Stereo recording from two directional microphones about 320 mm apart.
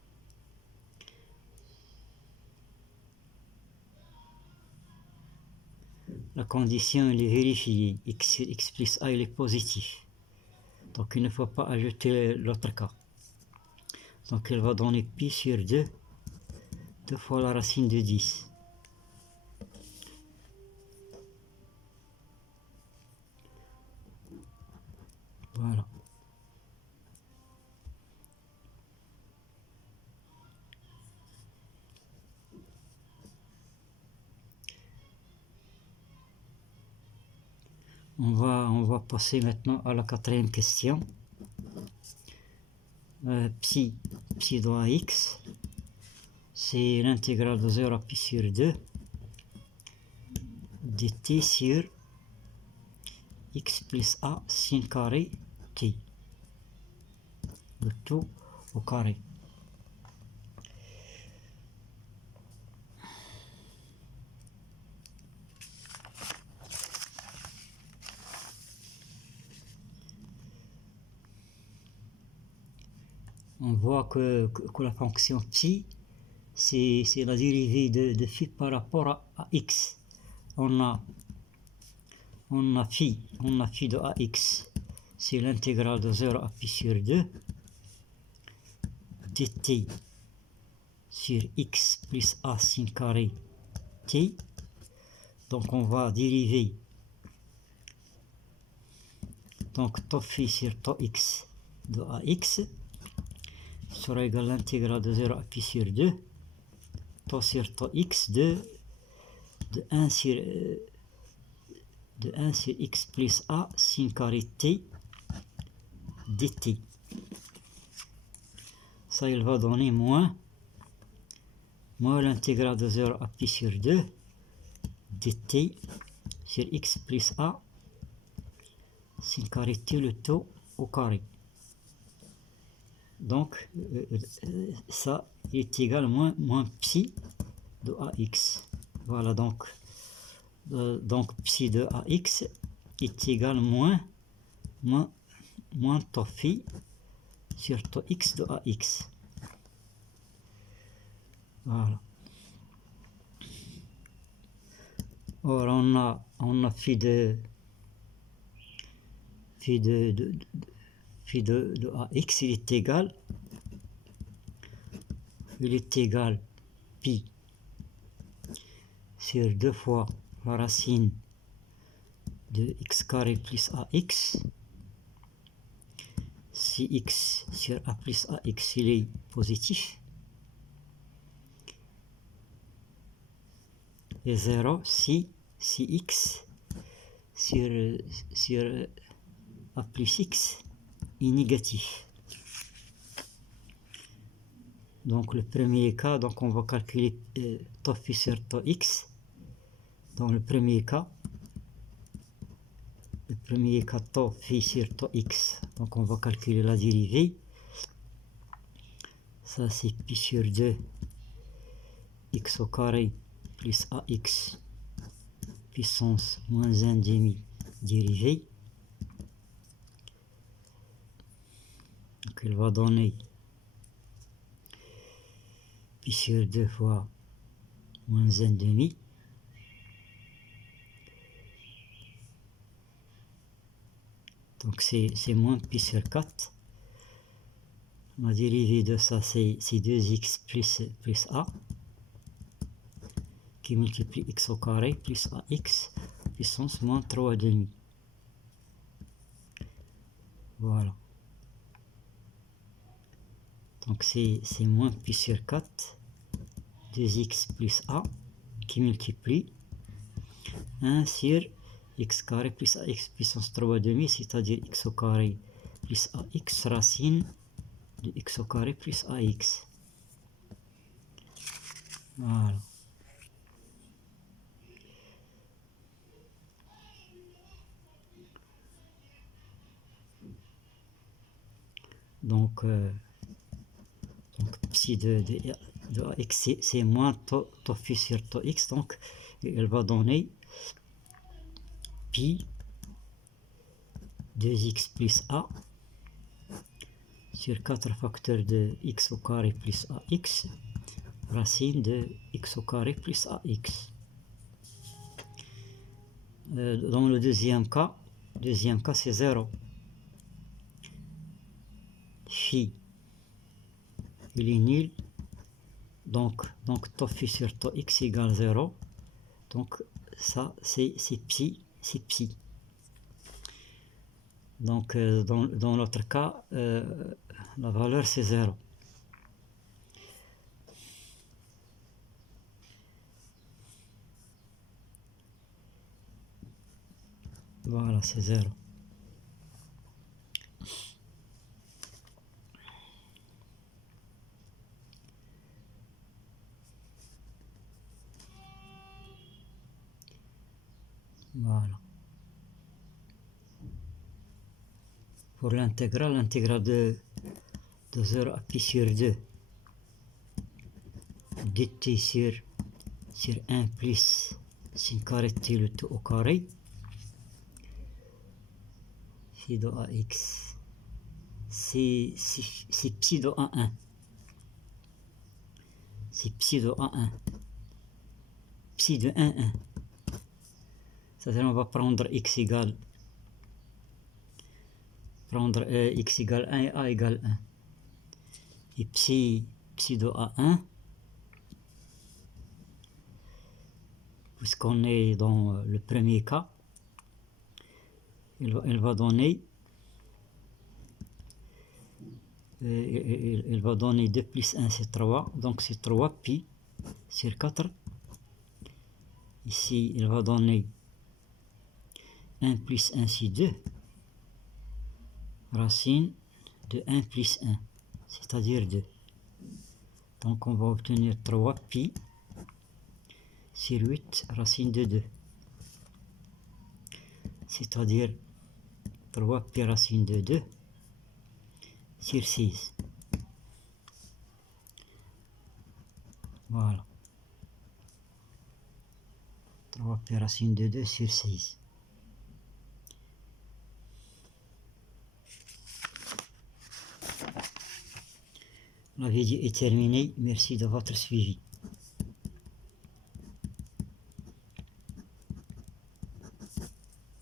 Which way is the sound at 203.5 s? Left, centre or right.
Left.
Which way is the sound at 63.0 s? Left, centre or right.
Centre.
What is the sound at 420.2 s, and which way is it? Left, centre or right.
Speech, left.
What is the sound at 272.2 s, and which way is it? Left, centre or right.
Speech, centre.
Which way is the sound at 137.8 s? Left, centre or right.
Centre.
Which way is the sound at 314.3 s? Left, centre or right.
Left.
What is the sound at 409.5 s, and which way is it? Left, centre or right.
Speech, left.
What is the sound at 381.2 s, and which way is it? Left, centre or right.
Speech, left.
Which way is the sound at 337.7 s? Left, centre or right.
Left.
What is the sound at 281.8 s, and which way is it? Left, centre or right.
Speech, left.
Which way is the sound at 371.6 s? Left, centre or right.
Left.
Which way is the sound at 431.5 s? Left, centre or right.
Left.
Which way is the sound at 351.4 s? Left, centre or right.
Left.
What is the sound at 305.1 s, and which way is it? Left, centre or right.
Music, left.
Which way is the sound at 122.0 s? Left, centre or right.
Left.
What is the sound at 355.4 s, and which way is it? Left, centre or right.
Speech, left.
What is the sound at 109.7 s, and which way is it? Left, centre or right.
Speech, left.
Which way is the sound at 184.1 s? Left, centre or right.
Left.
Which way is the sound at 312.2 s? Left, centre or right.
Left.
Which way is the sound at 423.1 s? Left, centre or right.
Left.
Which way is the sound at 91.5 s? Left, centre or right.
Left.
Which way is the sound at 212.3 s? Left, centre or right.
Left.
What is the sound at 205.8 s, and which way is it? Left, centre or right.
Speech, left.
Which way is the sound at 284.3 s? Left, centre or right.
Left.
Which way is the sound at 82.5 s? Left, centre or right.
Left.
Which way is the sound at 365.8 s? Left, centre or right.
Left.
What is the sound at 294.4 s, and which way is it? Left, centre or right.
Speech, left.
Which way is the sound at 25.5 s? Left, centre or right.
Left.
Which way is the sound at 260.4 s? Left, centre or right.
Left.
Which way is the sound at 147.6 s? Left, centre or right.
Left.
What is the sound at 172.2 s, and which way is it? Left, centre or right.
Speech, left.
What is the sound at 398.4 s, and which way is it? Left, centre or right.
Speech, left.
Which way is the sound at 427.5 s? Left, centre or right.
Left.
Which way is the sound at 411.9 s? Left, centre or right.
Left.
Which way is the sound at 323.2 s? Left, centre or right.
Left.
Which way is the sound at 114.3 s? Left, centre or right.
Left.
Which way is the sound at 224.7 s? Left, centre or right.
Left.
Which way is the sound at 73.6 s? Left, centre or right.
Left.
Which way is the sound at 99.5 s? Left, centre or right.
Left.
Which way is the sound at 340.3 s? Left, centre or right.
Centre.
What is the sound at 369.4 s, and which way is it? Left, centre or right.
Speech, left.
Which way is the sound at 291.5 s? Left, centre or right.
Left.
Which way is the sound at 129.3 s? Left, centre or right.
Left.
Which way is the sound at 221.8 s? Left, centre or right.
Left.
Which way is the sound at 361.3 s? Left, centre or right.
Left.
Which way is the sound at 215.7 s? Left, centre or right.
Left.